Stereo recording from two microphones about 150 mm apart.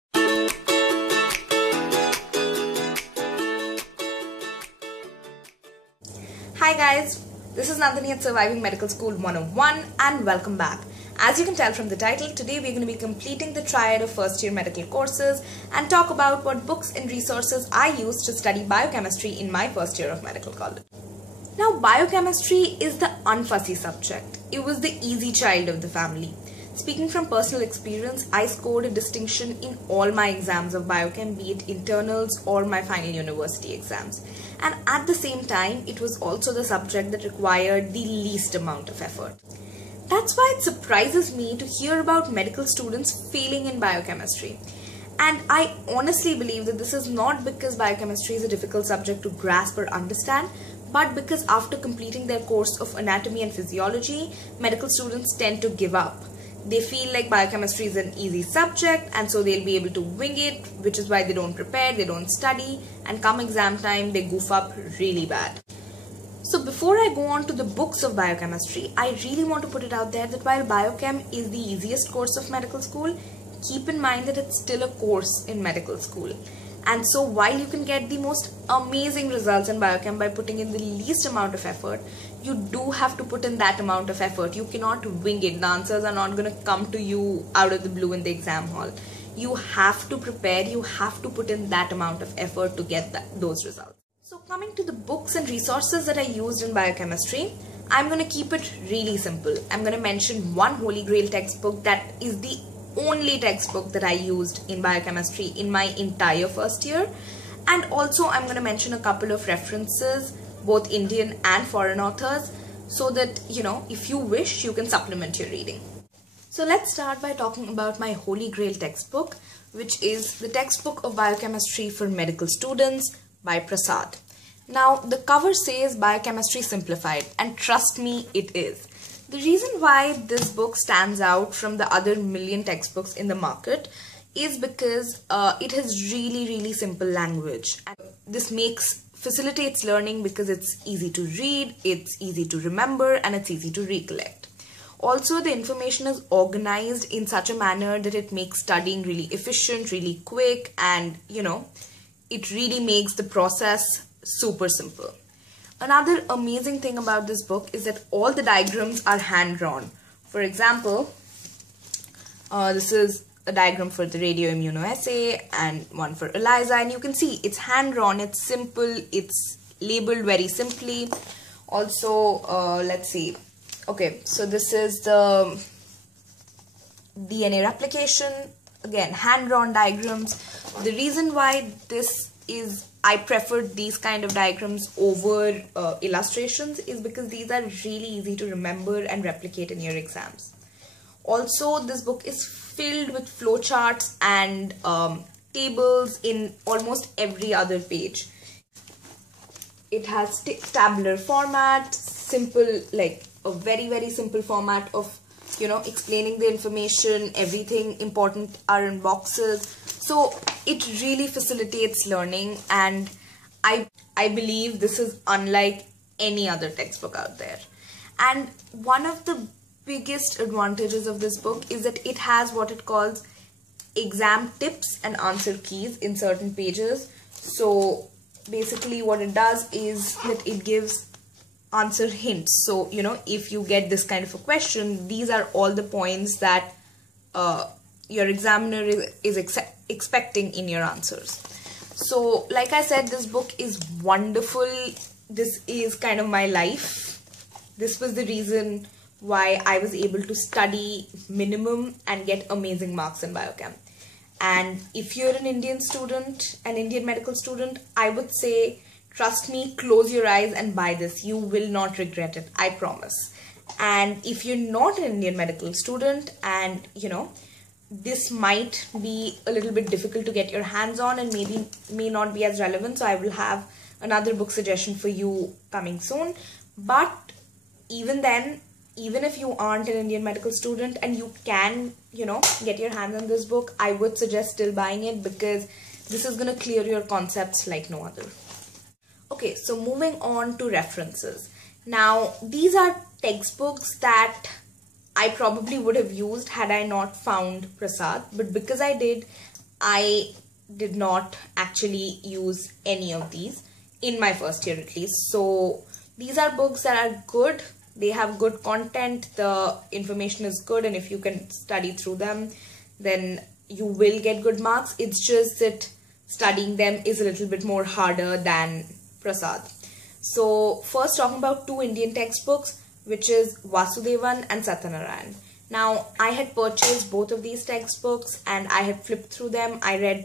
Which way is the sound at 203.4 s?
15° right (ahead or behind).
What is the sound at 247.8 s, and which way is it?
A woman's voice, 5° right (ahead or behind).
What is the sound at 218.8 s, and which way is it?
A woman's voice, 10° right (ahead or behind).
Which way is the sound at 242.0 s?
5° right (ahead or behind).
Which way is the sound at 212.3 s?
10° right (ahead or behind).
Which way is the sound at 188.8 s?
5° right (ahead or behind).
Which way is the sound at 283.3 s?
5° right (ahead or behind).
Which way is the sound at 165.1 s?
10° left (ahead or behind).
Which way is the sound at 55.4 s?
10° right (ahead or behind).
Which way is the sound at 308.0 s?
10° right (ahead or behind).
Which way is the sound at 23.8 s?
10° right (ahead or behind).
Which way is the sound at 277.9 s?
10° right (ahead or behind).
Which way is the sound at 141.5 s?
10° right (ahead or behind).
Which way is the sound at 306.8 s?
5° right (ahead or behind).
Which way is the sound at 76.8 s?
10° right (ahead or behind).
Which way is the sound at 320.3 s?
10° right (ahead or behind).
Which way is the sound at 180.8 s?
5° right (ahead or behind).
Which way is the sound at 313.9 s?
5° right (ahead or behind).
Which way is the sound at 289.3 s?
10° right (ahead or behind).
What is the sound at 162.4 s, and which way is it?
A woman's voice, 10° left (ahead or behind).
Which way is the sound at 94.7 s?
5° right (ahead or behind).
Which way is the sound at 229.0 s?
15° right (ahead or behind).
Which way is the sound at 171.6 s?
15° right (ahead or behind).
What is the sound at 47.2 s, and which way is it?
A woman's voice, 10° right (ahead or behind).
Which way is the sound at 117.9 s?
10° right (ahead or behind).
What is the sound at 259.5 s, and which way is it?
A woman's voice, 5° right (ahead or behind).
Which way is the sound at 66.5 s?
5° right (ahead or behind).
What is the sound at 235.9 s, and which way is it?
Speech, 10° left (ahead or behind).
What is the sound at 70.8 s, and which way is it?
Speech, 5° right (ahead or behind).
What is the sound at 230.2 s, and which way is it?
A woman's voice, 10° left (ahead or behind).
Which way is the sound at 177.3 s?
25° left (ahead or behind).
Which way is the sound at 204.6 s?
30° right (ahead or behind).